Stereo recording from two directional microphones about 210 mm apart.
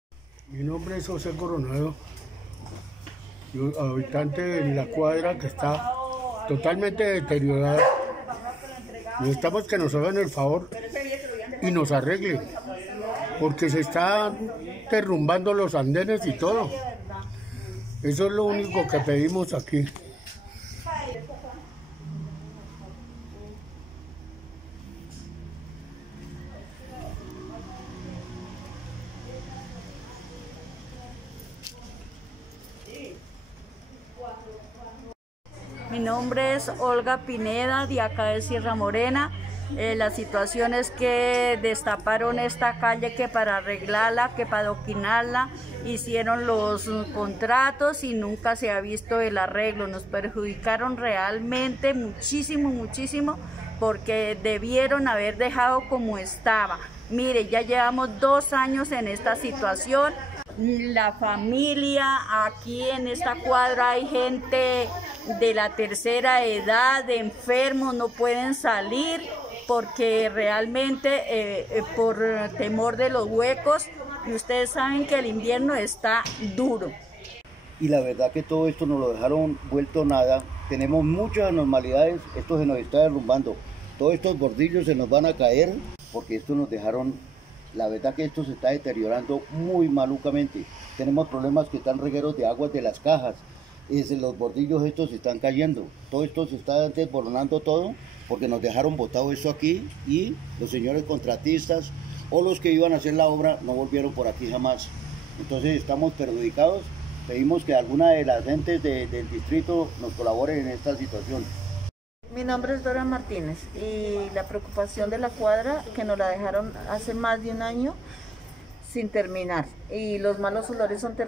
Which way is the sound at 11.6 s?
5° left (ahead or behind).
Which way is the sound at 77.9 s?
10° right (ahead or behind).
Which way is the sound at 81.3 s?
10° right (ahead or behind).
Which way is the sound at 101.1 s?
45° right (ahead or behind).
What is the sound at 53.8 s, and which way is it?
Speech, 5° left (ahead or behind).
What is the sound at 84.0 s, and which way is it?
Speech, 55° right (ahead or behind).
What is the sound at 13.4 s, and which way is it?
A man's voice, 10° left (ahead or behind).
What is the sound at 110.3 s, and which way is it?
Speech, centre (ahead or behind).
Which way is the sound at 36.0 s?
5° left (ahead or behind).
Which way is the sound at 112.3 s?
Centre (ahead or behind).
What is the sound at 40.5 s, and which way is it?
A woman's voice, centre (ahead or behind).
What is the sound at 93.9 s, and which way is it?
Speech, 30° right (ahead or behind).